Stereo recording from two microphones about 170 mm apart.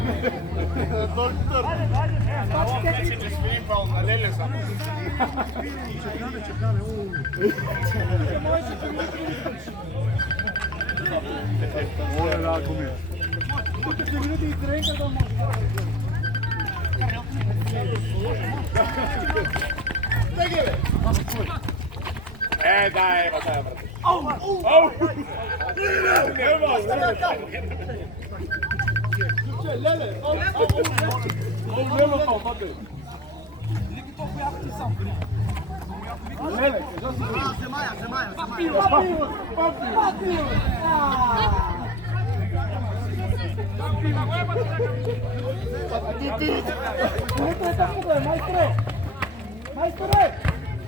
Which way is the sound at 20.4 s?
60° right (ahead or behind).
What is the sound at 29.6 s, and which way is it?
Speech, 35° right (ahead or behind).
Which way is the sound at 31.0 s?
20° right (ahead or behind).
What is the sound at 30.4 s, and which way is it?
A man's voice, 60° right (ahead or behind).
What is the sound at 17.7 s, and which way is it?
Run, 55° right (ahead or behind).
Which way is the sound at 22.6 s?
50° right (ahead or behind).